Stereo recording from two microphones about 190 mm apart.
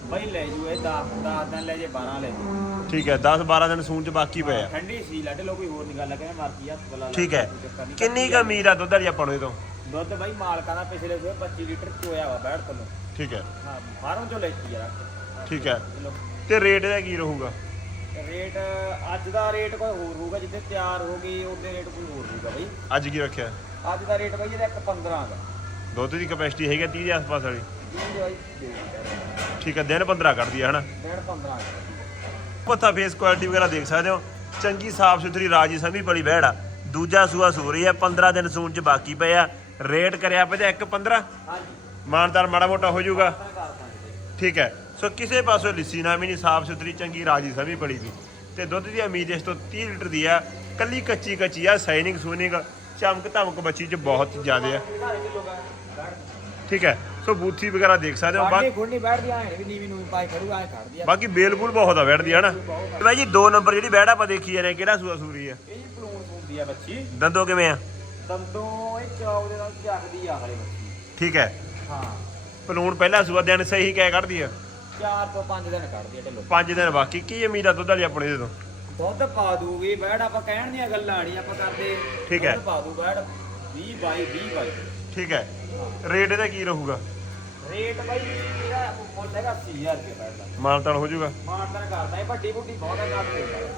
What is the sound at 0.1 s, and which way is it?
Speech, 5° right (ahead or behind).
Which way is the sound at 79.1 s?
45° right (ahead or behind).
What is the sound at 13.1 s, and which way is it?
Speech, centre (ahead or behind).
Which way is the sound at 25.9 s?
Centre (ahead or behind).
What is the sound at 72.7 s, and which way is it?
A man's voice, centre (ahead or behind).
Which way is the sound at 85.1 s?
5° right (ahead or behind).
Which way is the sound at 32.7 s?
Centre (ahead or behind).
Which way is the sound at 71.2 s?
15° right (ahead or behind).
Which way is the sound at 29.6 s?
Centre (ahead or behind).